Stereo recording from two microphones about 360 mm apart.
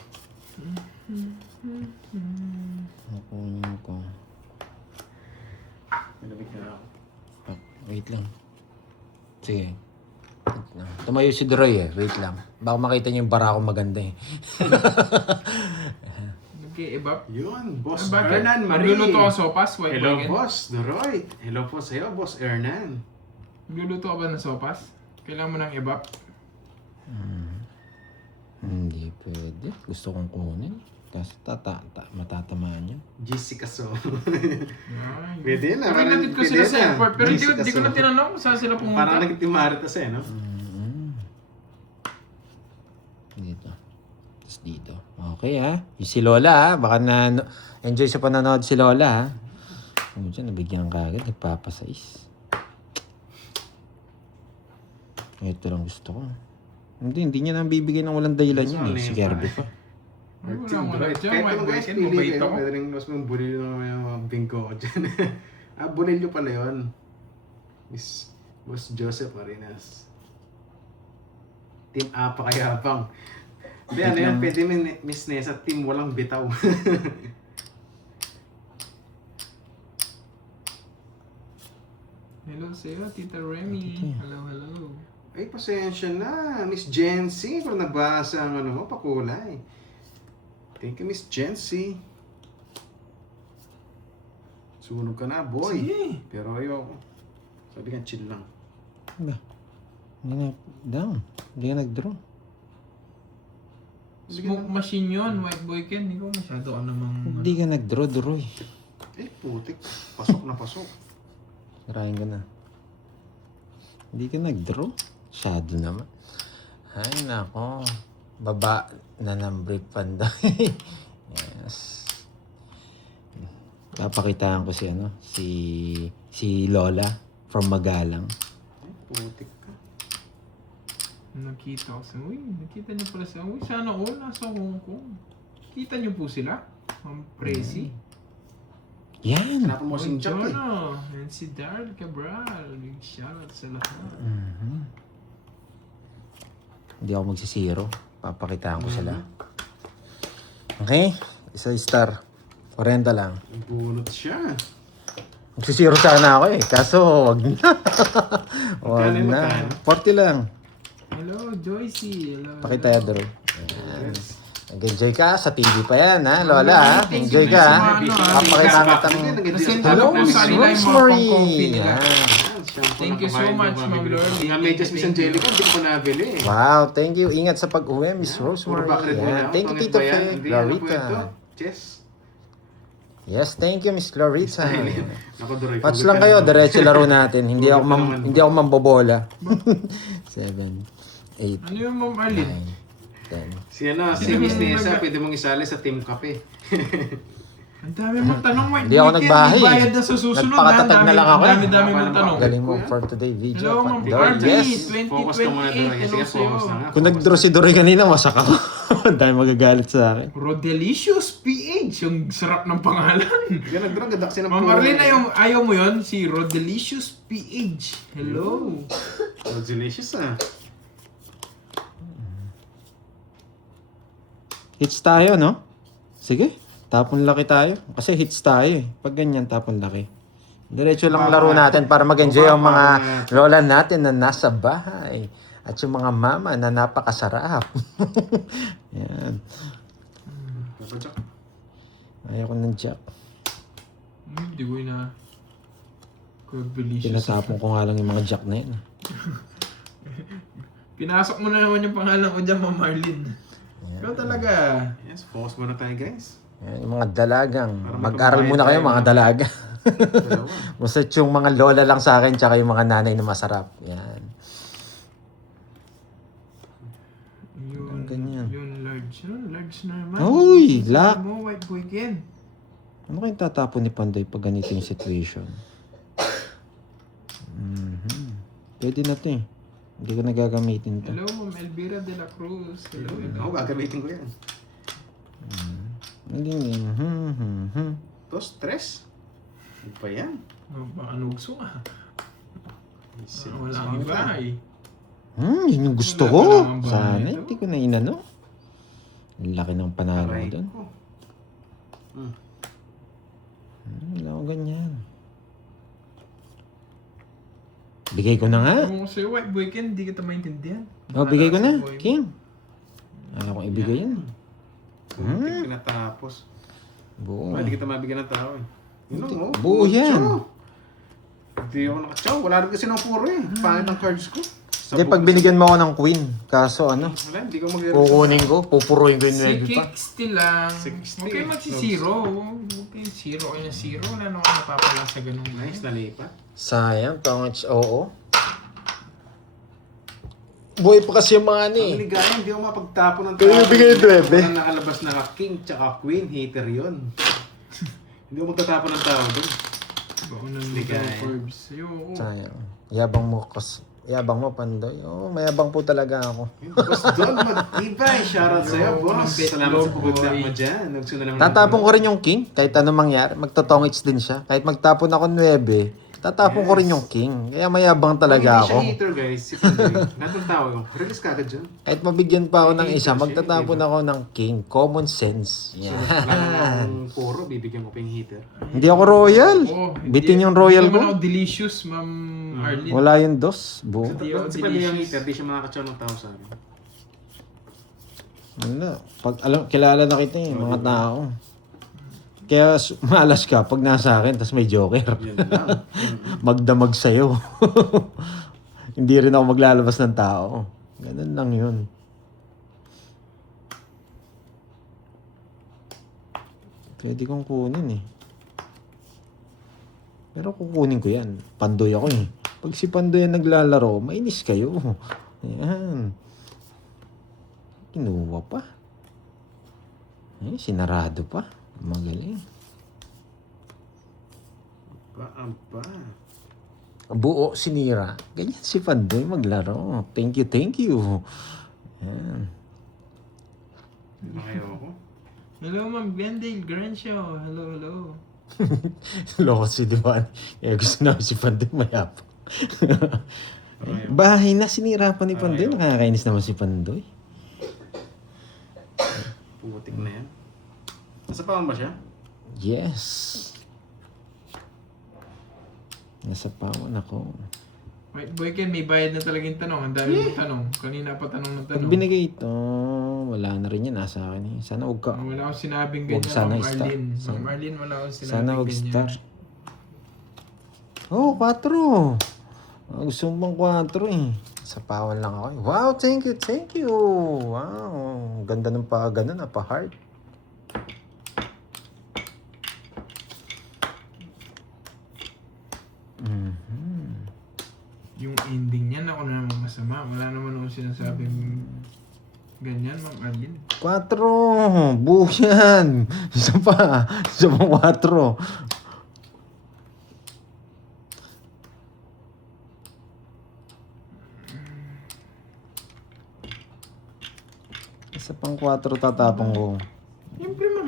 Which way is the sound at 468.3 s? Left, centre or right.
Centre.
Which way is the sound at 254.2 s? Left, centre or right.
Right.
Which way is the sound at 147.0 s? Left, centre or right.
Centre.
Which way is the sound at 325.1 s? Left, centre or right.
Centre.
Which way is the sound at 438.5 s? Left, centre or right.
Centre.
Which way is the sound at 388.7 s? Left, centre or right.
Centre.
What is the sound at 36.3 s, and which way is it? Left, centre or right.
Speech, centre.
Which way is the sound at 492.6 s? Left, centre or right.
Centre.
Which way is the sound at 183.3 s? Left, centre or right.
Centre.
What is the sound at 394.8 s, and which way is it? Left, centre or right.
Speech, centre.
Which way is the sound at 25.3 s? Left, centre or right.
Right.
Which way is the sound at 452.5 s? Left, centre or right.
Centre.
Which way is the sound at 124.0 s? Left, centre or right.
Centre.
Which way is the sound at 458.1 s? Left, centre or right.
Right.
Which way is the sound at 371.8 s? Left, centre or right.
Centre.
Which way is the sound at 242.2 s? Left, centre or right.
Centre.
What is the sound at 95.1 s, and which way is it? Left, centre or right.
Speech, right.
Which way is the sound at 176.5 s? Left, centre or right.
Centre.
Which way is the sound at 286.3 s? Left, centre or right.
Centre.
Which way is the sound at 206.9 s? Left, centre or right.
Centre.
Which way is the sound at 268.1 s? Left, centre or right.
Centre.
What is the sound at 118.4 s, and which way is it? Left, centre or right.
Speech, centre.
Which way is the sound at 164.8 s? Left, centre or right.
Centre.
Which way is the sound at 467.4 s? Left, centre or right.
Right.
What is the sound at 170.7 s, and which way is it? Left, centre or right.
Speech, centre.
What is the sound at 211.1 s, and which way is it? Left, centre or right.
Speech, centre.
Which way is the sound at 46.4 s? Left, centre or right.
Centre.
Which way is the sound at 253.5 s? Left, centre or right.
Centre.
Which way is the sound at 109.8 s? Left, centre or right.
Centre.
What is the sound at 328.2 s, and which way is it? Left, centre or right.
Speech, centre.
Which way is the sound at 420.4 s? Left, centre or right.
Centre.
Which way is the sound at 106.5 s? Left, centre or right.
Right.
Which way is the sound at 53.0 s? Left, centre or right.
Centre.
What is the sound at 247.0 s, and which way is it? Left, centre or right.
Speech, centre.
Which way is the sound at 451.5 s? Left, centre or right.
Right.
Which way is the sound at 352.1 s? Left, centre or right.
Centre.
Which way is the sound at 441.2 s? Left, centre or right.
Centre.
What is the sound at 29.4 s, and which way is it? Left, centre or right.
Speech, centre.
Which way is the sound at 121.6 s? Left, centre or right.
Centre.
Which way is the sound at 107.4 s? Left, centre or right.
Centre.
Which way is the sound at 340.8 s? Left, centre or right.
Centre.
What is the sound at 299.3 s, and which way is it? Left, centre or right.
Speech, centre.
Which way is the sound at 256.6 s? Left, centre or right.
Centre.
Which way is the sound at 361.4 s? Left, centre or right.
Centre.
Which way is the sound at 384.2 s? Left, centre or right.
Right.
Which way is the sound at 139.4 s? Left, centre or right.
Centre.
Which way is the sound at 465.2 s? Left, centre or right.
Centre.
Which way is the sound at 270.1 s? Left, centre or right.
Centre.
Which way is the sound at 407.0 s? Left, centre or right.
Centre.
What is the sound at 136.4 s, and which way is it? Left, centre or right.
Speech, right.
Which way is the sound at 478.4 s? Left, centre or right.
Centre.